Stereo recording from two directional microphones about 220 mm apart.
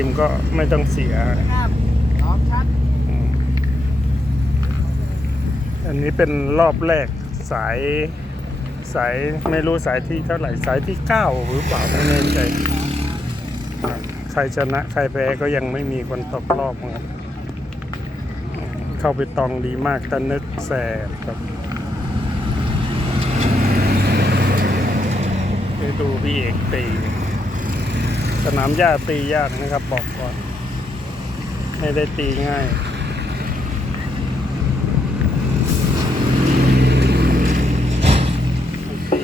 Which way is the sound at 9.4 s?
5° left (ahead or behind).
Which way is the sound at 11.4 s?
30° right (ahead or behind).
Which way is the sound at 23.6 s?
45° right (ahead or behind).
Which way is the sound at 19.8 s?
5° right (ahead or behind).